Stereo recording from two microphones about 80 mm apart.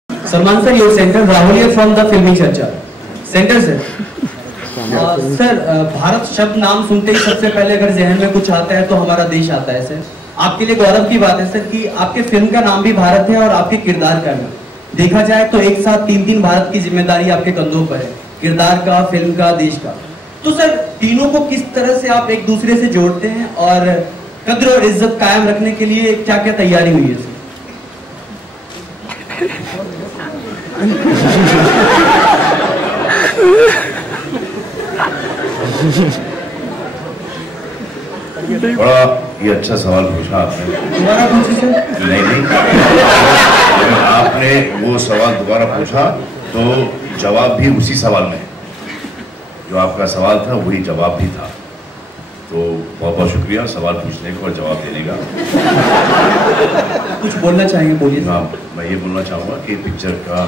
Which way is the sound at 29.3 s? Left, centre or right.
Centre.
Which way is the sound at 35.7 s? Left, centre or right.
Right.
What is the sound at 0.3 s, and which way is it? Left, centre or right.
Speech, right.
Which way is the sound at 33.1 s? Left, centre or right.
Centre.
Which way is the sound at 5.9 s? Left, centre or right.
Right.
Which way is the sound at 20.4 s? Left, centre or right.
Right.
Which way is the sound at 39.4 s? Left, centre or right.
Right.